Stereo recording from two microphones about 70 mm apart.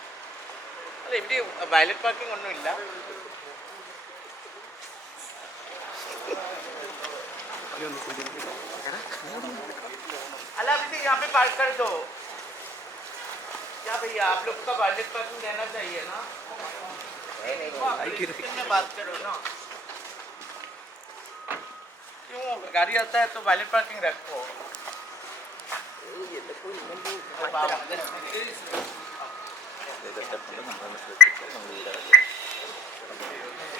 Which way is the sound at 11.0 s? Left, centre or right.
Centre.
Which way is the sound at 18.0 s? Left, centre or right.
Centre.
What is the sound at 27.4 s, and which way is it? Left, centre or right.
Speech, left.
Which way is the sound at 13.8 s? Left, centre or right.
Left.